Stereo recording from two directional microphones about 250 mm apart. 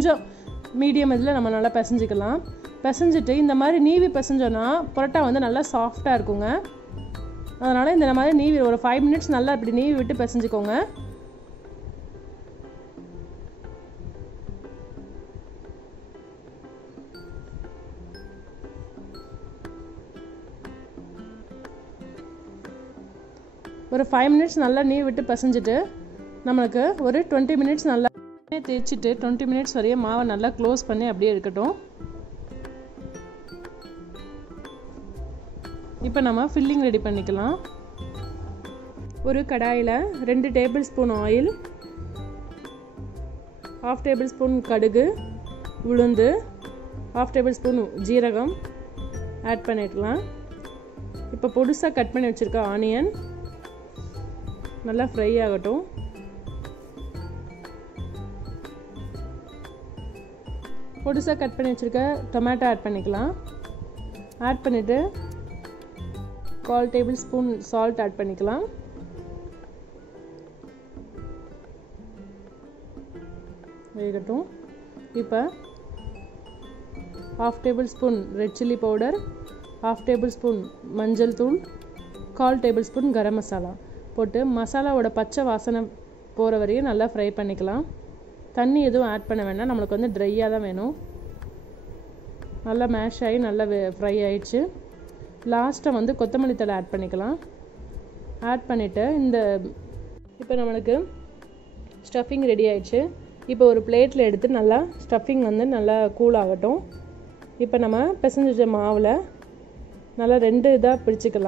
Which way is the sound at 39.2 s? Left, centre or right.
Centre.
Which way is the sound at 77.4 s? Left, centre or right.
Centre.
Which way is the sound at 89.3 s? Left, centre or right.
Centre.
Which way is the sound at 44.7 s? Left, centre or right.
Centre.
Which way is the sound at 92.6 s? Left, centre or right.
Centre.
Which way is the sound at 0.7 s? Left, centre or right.
Centre.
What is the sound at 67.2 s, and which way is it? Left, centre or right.
Speech, centre.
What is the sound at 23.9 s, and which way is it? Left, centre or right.
A woman's voice, centre.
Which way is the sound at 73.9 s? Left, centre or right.
Centre.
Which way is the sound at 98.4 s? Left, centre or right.
Centre.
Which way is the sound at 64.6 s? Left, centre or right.
Centre.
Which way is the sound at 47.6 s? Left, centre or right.
Centre.